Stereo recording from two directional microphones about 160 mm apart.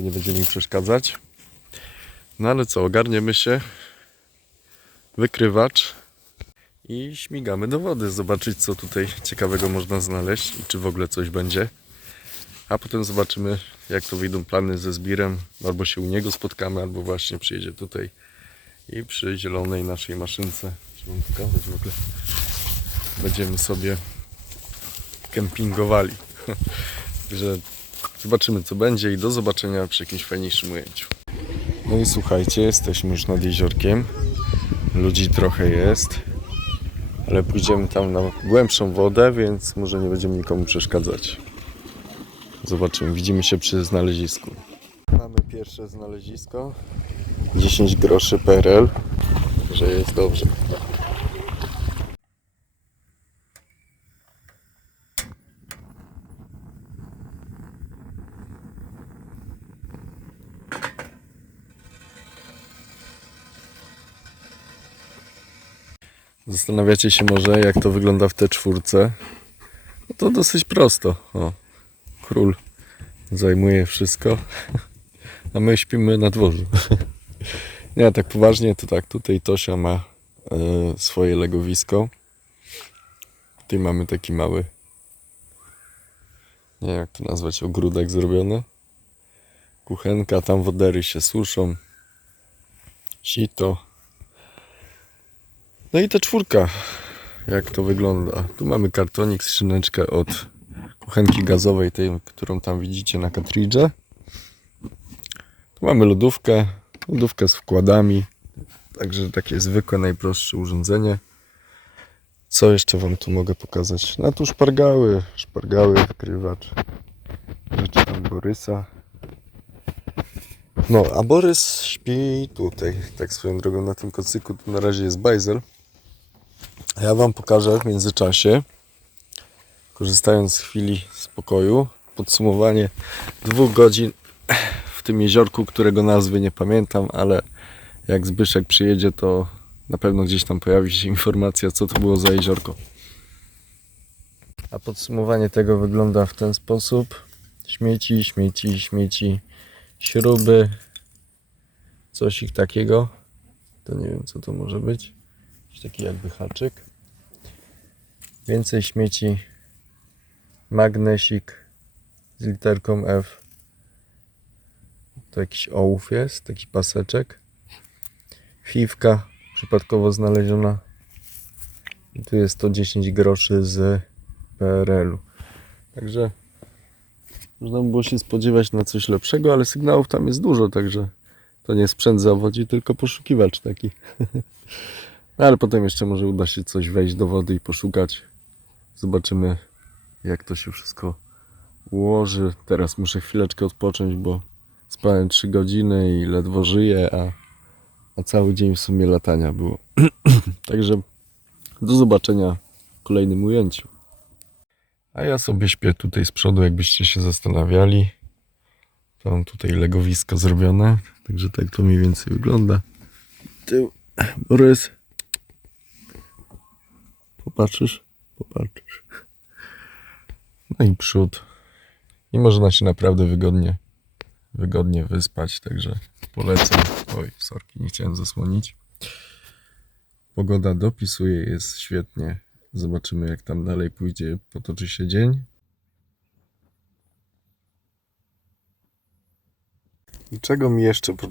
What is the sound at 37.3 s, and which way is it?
Speech, centre (ahead or behind).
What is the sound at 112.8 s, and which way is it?
Speech, 25° right (ahead or behind).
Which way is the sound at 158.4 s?
25° right (ahead or behind).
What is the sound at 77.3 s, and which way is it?
Speech, 10° right (ahead or behind).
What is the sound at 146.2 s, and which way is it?
Speech, 35° right (ahead or behind).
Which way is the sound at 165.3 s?
30° right (ahead or behind).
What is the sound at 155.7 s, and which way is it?
Speech, 40° right (ahead or behind).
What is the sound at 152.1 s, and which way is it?
Speech, 40° right (ahead or behind).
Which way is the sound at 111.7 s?
20° left (ahead or behind).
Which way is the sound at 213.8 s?
Centre (ahead or behind).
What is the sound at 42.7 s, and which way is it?
Speech, centre (ahead or behind).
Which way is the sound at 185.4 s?
30° right (ahead or behind).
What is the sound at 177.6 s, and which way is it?
Speech, 45° right (ahead or behind).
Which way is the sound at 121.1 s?
Centre (ahead or behind).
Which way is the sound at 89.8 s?
Centre (ahead or behind).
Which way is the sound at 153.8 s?
25° right (ahead or behind).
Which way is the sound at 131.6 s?
5° right (ahead or behind).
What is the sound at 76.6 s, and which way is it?
Speech, 30° right (ahead or behind).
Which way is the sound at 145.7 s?
20° right (ahead or behind).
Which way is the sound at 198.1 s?
70° right (ahead or behind).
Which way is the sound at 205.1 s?
10° right (ahead or behind).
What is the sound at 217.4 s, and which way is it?
Speech, 10° right (ahead or behind).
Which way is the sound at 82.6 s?
5° right (ahead or behind).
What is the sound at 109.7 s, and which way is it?
Speech, 10° left (ahead or behind).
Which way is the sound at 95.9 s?
5° right (ahead or behind).